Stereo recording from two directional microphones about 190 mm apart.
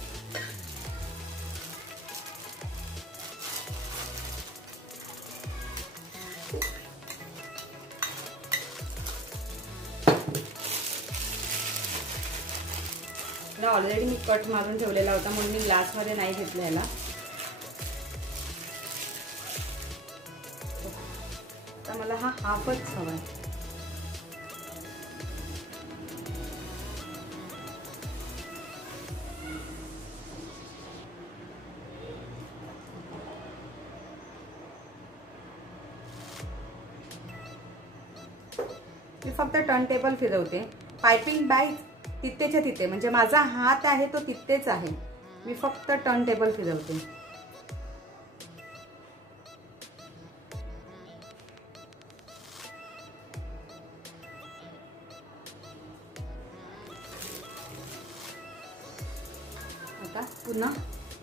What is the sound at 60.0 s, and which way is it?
Music, centre (ahead or behind).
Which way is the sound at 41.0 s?
20° right (ahead or behind).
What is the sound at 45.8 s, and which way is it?
A child's voice, 20° right (ahead or behind).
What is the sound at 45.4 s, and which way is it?
Speech, centre (ahead or behind).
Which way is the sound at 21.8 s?
Centre (ahead or behind).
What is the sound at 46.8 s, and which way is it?
Cat, centre (ahead or behind).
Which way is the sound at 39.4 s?
15° right (ahead or behind).